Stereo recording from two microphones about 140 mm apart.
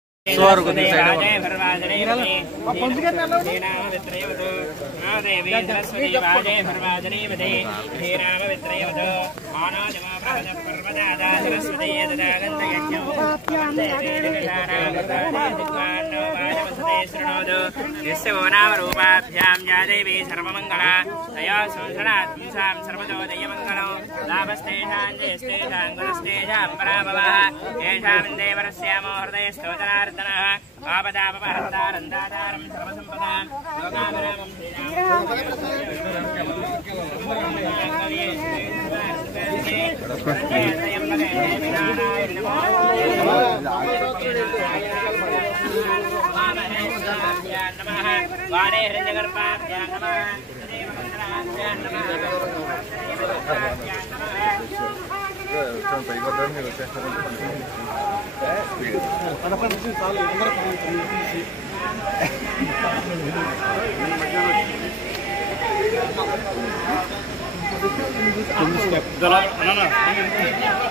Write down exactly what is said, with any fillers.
सुवार को दिखाई रूपाभ्यां या देवी सर्वमंगला तया संसनात्मसां सर्वजोदयमंगलो लाभस्तेषां जयस्तेषां गुणस्तेषां पराभवः येषां देवरस्यामो हृदयस्तोतनार्दनः पापदापहर्तारन्दाधारं सर्वसम्पदां लोकाभिरामं नमः वाणे हृदयगर्भाभ्यां नमः देववन्दनाभ्यां नमः तुम स्टेप जरा ना ना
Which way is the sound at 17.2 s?
50° left (ahead or behind).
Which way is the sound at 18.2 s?
10° left (ahead or behind).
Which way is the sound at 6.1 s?
35° left (ahead or behind).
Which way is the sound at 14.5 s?
60° left (ahead or behind).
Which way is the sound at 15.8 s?
90° left.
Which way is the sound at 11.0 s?
75° left (ahead or behind).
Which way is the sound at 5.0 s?
65° left (ahead or behind).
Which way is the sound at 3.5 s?
75° left (ahead or behind).